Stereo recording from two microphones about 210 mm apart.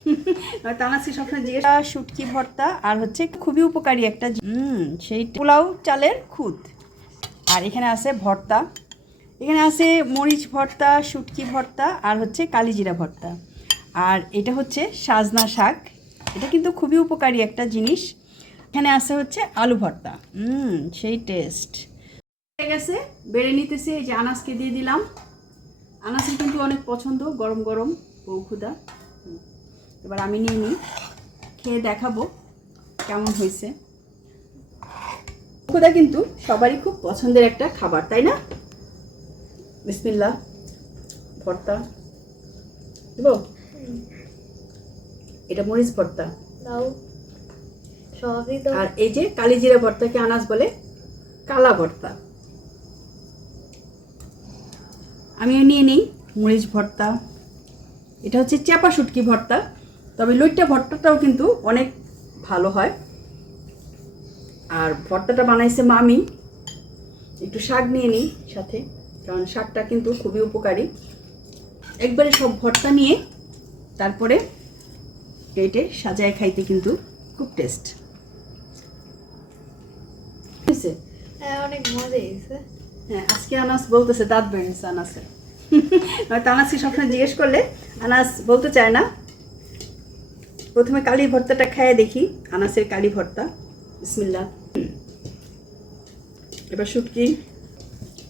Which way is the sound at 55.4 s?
45° right (ahead or behind).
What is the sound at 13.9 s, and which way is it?
Cutlery, 5° left (ahead or behind).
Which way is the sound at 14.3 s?
5° left (ahead or behind).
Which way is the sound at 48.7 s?
10° right (ahead or behind).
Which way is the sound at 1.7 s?
Centre (ahead or behind).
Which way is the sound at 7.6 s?
5° left (ahead or behind).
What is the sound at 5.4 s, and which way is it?
Speech, 5° left (ahead or behind).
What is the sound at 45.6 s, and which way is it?
A woman's voice, 10° right (ahead or behind).